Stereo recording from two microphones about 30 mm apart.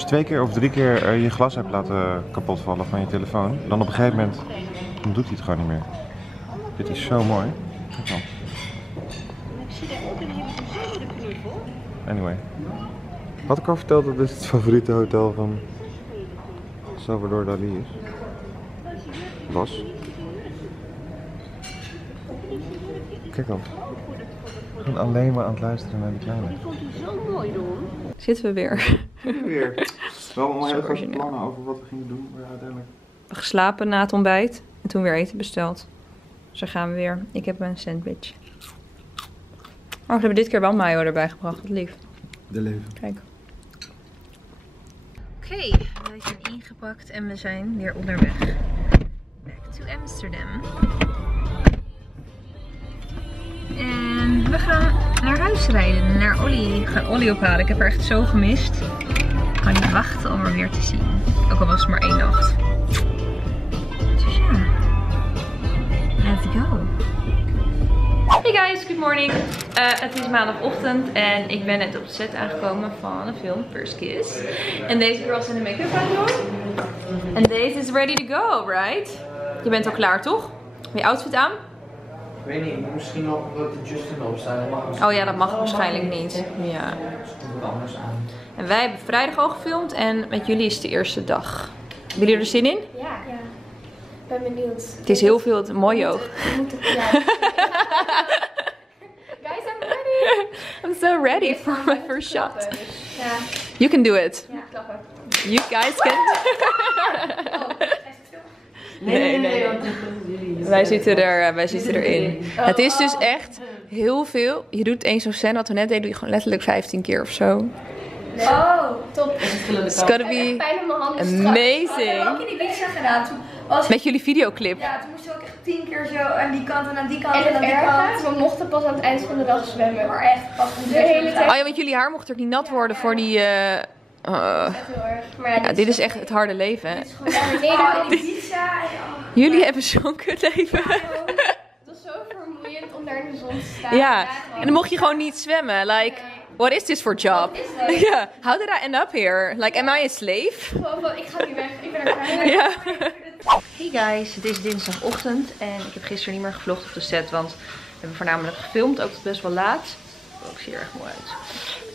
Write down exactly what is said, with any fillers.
Als je twee keer of drie keer uh, je glas hebt laten kapotvallen van je telefoon, dan op een gegeven moment dan doet hij het gewoon niet meer. Dit is zo mooi. Kijk dan. Ik zie daar ook in hier met een zilveren knuffel. Anyway. Had ik al verteld dat dit het favoriete hotel van Salvador Dali is? Was. Kijk dan. Ik ben alleen maar aan het luisteren naar die kleine. Die vond hij zo mooi doen. Zitten we weer. Zitten we weer. We hadden al heel grote plannen over wat we gingen doen, maar uiteindelijk... Geslapen na het ontbijt en toen weer eten besteld. Dus daar gaan we weer. Ik heb een sandwich. Oh, we hebben dit keer wel mayo erbij gebracht. Wat lief. De leven. Kijk. Oké, okay, we zijn ingepakt en we zijn weer onderweg. Back to Amsterdam. En we gaan naar huis rijden. Naar Olly. We gaan Olly ophalen. Ik heb haar echt zo gemist. Ik kan niet wachten om haar weer te zien. Ook al was het maar één nacht. Dus ja. Let's go. Hey guys, good morning. Uh, het is maandagochtend en ik ben net op het set aangekomen van de film First Kiss. En deze girls zijn de make-up aan het doen. En deze is ready to go, right? Je bent al klaar, toch? Heb je outfit aan? Ik weet niet, misschien nog wat de Justin op staan. Oh ja, dat mag waarschijnlijk niet. Ja. Wat anders aan. En wij hebben vrijdag al gefilmd en met jullie is het de eerste dag. Hebben jullie er zin in? Ja, ja. Ik ben benieuwd. Het is heel veel het mooie oog. Ja. Guys, I'm ready. I'm so ready for my first shot. Ja. You can do it. Ja, klappen. You guys can. Oh, nee, nee, nee. Wij zitten, er, wij zitten erin. Het is dus echt heel veel. Je doet één zo'n scène wat we net deden, doe je gewoon letterlijk vijftien keer of zo. Oh, top. It's gonna be amazing. Ook in die Ibiza gedaan. Als met jullie videoclip. Ja, toen moest je ook echt tien keer zo aan die kant en aan die kant en, en aan die kant. We mochten pas aan het eind van de dag zwemmen. Maar echt pas de hele tijd. Oh ja, want jullie haar mocht ook niet nat worden ja, voor die... Uh, uh, dat is echt heel erg. Maar ja, dit, ja, dit is echt het harde leven. Hè? Dit is gewoon ja, in Ibiza. Jullie ja. hebben zo'n kut leven. Ja, het was zo vermoeiend om daar in de zon te staan. Ja, ja en dan mocht je gewoon niet zwemmen. Like, nee. What is this for job? Ja, yeah. How did I end up here? Like, am I a slave? Gewoon, ik ga nu weg. Ik ben er klaar. Ja. Hey guys, het is dinsdagochtend en ik heb gisteren niet meer gevlogd op de set, want we hebben voornamelijk gefilmd, ook tot best wel laat. Oh, ik zie er echt mooi uit.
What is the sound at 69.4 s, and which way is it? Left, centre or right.
Speech, centre.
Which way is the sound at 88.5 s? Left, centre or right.
Centre.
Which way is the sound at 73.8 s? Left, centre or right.
Right.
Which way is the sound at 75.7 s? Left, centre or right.
Centre.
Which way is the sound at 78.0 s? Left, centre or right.
Centre.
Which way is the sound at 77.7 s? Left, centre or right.
Left.